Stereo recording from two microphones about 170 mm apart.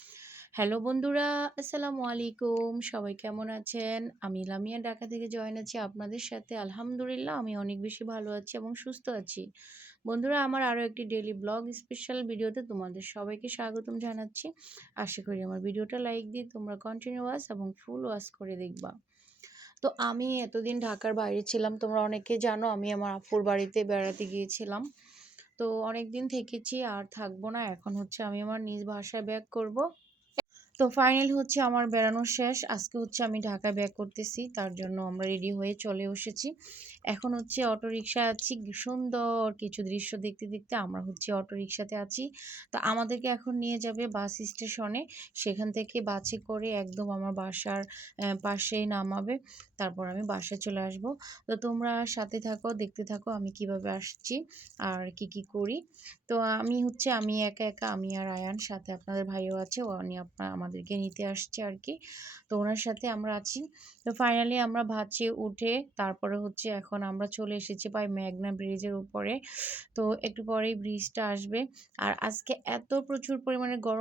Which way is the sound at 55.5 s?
15° right (ahead or behind).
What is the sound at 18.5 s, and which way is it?
A woman's voice, 10° right (ahead or behind).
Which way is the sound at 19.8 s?
25° right (ahead or behind).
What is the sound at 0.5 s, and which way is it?
Speech, 10° right (ahead or behind).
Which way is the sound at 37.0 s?
10° right (ahead or behind).